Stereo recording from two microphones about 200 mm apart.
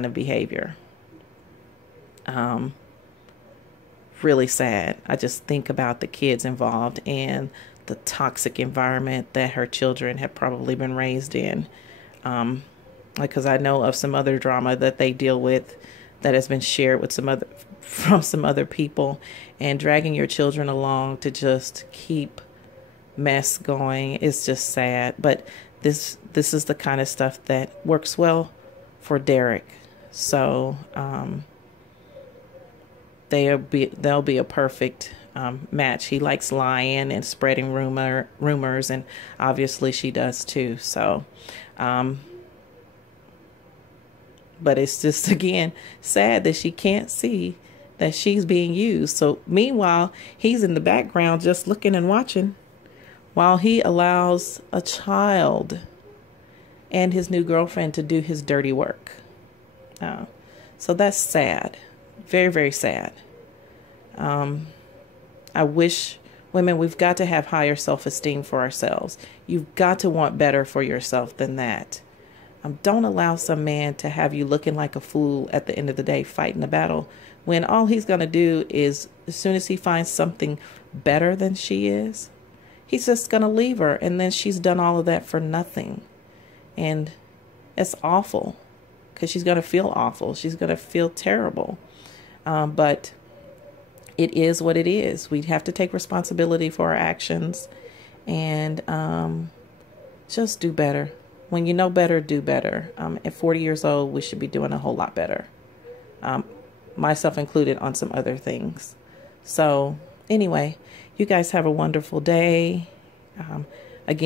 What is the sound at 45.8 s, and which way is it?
Speech, 30° left (ahead or behind).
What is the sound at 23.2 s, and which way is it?
Speech, 35° left (ahead or behind).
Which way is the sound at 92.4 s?
25° left (ahead or behind).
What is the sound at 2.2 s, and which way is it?
Speech, 40° left (ahead or behind).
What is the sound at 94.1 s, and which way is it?
Speech, 25° left (ahead or behind).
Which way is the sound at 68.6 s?
30° left (ahead or behind).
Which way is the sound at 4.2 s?
40° left (ahead or behind).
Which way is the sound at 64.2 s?
30° left (ahead or behind).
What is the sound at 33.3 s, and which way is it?
Speech, 30° left (ahead or behind).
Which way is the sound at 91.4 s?
35° left (ahead or behind).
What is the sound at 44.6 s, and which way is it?
Speech, 30° left (ahead or behind).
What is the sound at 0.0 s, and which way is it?
Speech, 35° left (ahead or behind).